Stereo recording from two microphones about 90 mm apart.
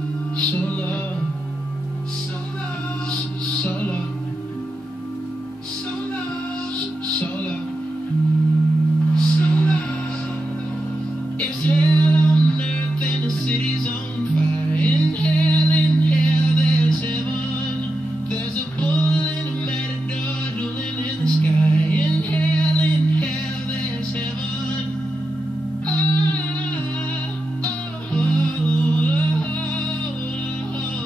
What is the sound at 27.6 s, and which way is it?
Music, 15° left (ahead or behind).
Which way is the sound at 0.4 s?
15° left (ahead or behind).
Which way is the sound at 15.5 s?
15° left (ahead or behind).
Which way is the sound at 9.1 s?
15° left (ahead or behind).